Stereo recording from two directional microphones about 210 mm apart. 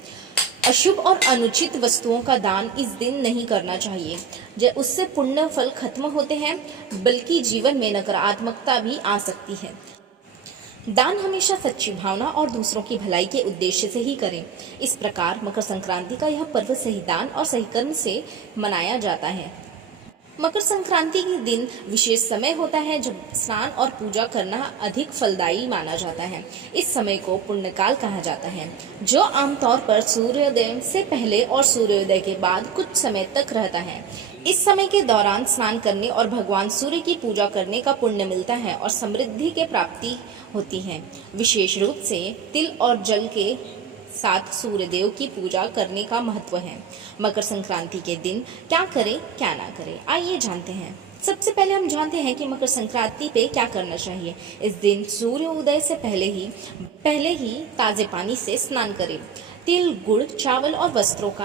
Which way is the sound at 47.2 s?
15° right (ahead or behind).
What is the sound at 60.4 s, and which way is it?
A woman's voice, 20° right (ahead or behind).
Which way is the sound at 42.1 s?
25° right (ahead or behind).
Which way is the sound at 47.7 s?
30° right (ahead or behind).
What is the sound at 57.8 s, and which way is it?
A woman's voice, 25° right (ahead or behind).